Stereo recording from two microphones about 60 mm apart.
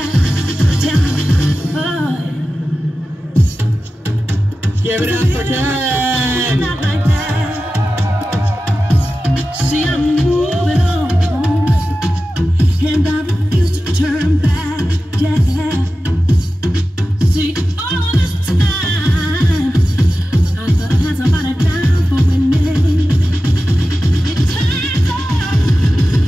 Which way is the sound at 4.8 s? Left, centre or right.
Right.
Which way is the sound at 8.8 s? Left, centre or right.
Centre.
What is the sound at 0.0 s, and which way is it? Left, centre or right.
Music, centre.